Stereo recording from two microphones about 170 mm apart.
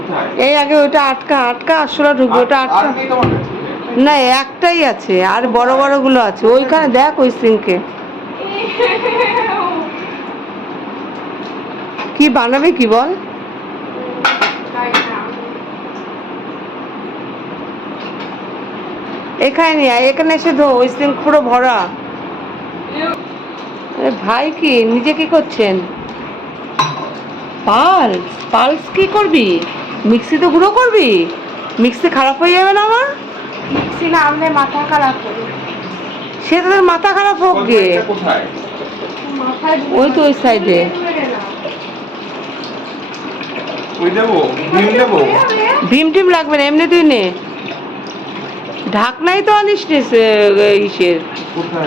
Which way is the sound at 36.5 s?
10° right (ahead or behind).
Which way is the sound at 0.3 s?
20° right (ahead or behind).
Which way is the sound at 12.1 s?
20° right (ahead or behind).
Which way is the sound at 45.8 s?
5° right (ahead or behind).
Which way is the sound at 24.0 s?
10° right (ahead or behind).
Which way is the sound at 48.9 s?
5° right (ahead or behind).